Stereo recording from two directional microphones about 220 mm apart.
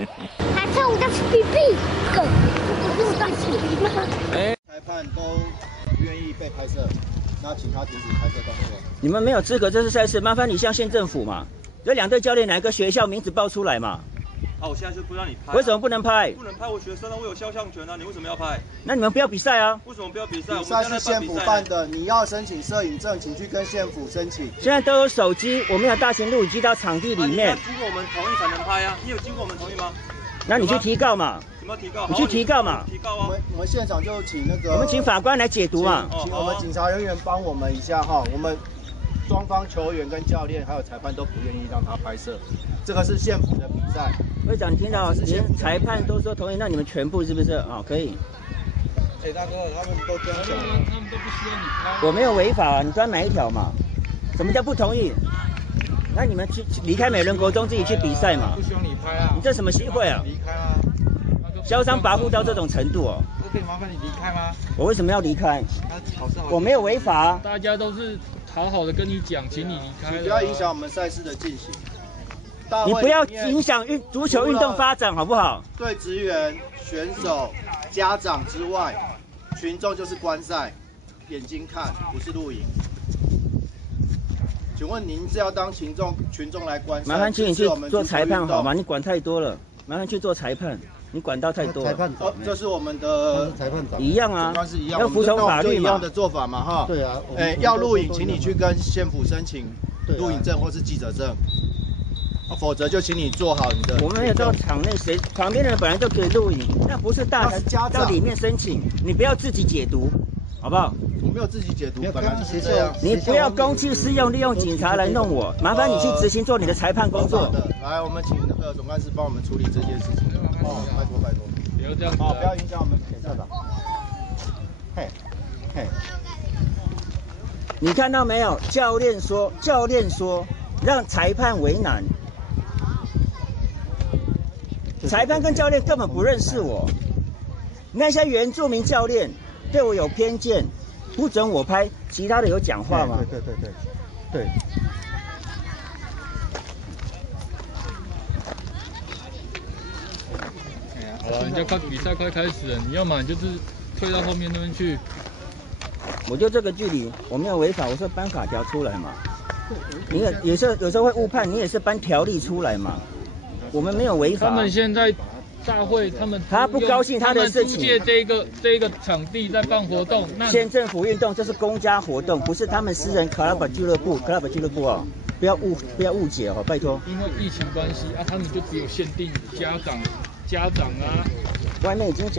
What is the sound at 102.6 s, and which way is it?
A man's voice, 5° right (ahead or behind).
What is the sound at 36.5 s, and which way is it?
Speech, 15° right (ahead or behind).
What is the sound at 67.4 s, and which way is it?
A man's voice, 50° left (ahead or behind).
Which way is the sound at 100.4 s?
Centre (ahead or behind).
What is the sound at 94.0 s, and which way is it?
A man's voice, 10° left (ahead or behind).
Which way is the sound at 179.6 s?
50° left (ahead or behind).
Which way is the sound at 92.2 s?
5° right (ahead or behind).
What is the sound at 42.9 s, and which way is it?
Speech, 10° right (ahead or behind).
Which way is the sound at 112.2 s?
30° left (ahead or behind).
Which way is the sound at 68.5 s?
50° left (ahead or behind).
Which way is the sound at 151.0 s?
50° left (ahead or behind).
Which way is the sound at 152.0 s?
50° left (ahead or behind).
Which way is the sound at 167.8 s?
50° left (ahead or behind).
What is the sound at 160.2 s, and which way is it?
Speech, 10° left (ahead or behind).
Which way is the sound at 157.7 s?
Centre (ahead or behind).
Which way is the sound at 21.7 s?
15° right (ahead or behind).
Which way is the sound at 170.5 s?
10° left (ahead or behind).